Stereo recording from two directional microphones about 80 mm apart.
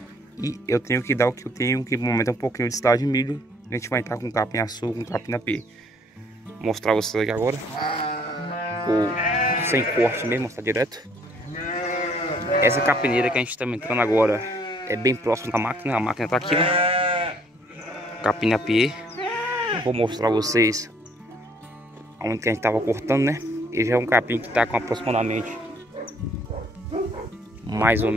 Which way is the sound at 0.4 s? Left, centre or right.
Left.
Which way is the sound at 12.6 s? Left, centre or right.
Right.